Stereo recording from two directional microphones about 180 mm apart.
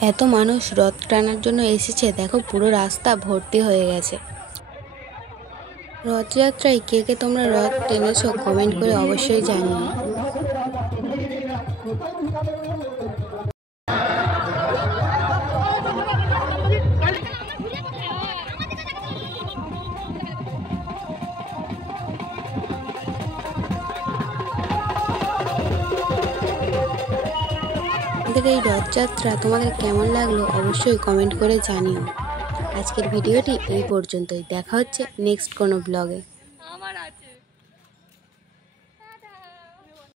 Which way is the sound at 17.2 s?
60° right (ahead or behind).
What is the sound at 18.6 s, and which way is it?
Bleat, 75° right (ahead or behind).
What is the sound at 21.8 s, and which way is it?
Music, 30° right (ahead or behind).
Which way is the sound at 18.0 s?
45° right (ahead or behind).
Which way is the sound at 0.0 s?
35° right (ahead or behind).